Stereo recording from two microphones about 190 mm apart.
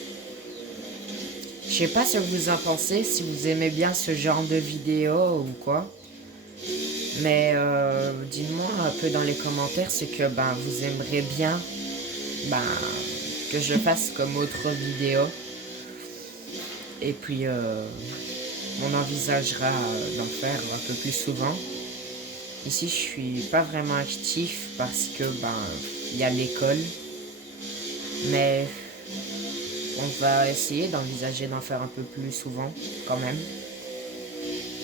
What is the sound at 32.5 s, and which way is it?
Speech, 50° right (ahead or behind).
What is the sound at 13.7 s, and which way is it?
Speech, 50° right (ahead or behind).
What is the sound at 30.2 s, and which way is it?
Speech, 55° right (ahead or behind).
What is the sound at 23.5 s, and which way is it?
Speech, 50° right (ahead or behind).